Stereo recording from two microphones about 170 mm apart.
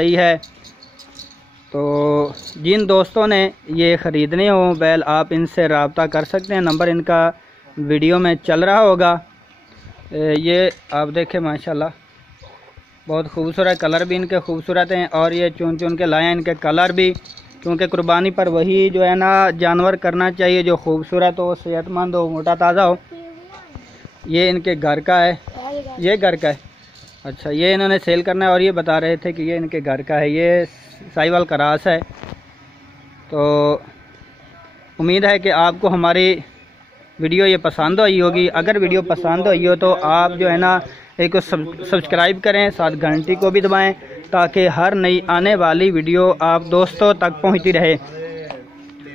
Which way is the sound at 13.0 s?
5° left (ahead or behind).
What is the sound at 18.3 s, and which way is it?
Speech, 20° right (ahead or behind).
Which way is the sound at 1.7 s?
5° left (ahead or behind).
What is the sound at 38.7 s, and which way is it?
A man's voice, 20° right (ahead or behind).